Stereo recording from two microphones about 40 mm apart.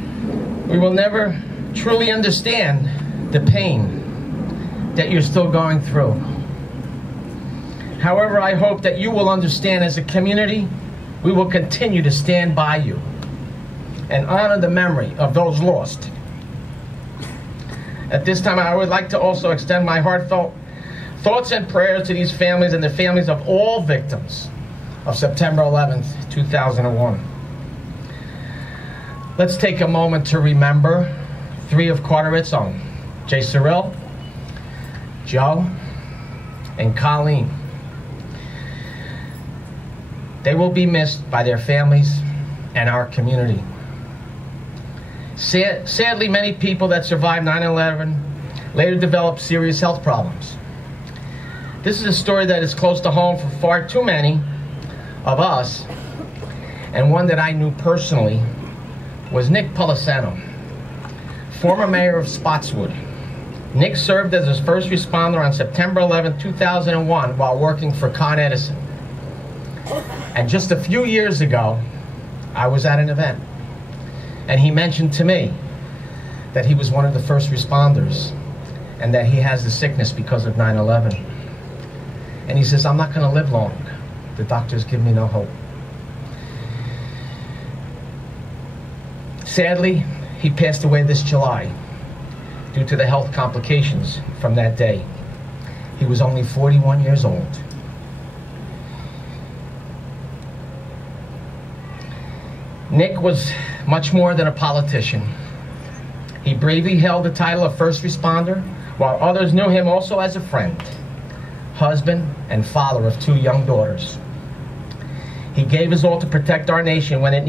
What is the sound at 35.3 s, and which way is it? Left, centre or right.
Speech, left.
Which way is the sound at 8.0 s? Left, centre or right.
Left.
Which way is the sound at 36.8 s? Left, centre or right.
Left.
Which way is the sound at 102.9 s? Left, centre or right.
Left.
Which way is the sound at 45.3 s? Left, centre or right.
Left.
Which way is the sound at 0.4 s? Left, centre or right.
Left.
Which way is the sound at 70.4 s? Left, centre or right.
Left.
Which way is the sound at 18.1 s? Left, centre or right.
Left.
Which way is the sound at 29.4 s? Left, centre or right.
Left.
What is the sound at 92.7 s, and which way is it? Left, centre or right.
Speech, left.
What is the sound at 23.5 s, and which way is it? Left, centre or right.
Speech, left.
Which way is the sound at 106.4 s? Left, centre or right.
Left.